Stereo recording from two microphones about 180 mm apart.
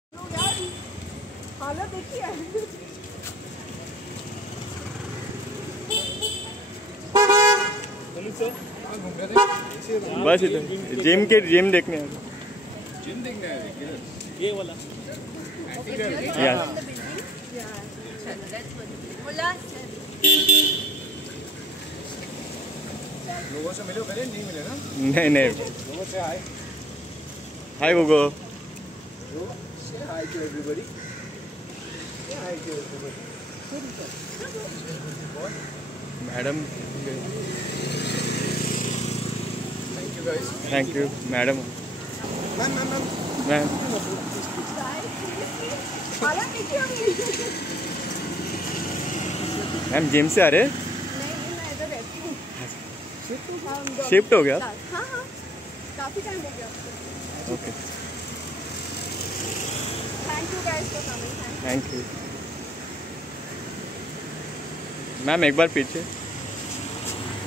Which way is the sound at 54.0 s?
10° left (ahead or behind).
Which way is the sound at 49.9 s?
10° left (ahead or behind).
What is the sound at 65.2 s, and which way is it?
Speech, 5° left (ahead or behind).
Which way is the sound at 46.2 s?
20° left (ahead or behind).